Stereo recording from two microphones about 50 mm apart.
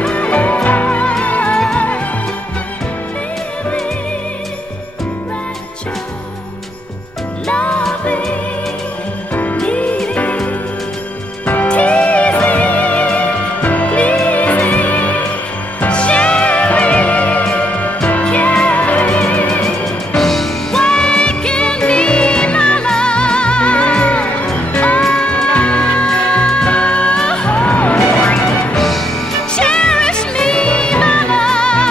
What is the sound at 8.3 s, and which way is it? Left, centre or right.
Music, left.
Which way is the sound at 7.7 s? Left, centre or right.
Centre.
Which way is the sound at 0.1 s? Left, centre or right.
Left.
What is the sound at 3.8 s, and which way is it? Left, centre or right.
Music, left.